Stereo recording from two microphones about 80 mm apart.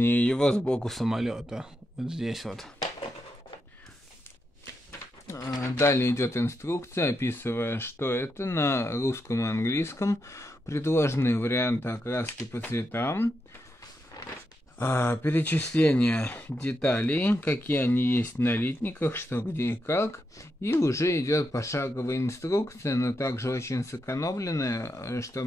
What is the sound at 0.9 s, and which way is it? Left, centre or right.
Speech, centre.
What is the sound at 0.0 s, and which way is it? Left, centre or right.
Speech, left.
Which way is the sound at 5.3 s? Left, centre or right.
Left.